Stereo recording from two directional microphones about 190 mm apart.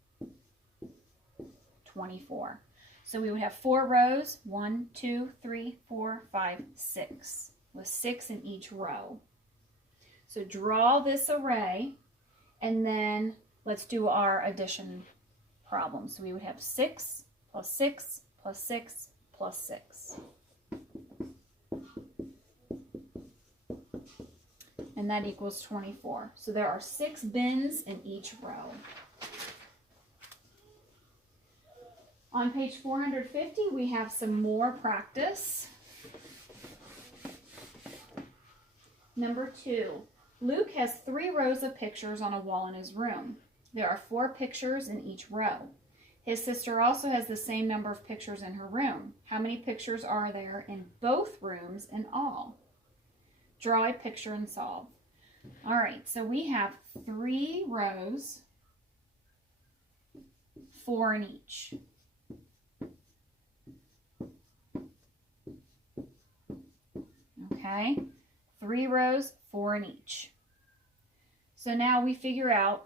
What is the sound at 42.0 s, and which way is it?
A woman's voice, 35° right (ahead or behind).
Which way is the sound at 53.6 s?
35° right (ahead or behind).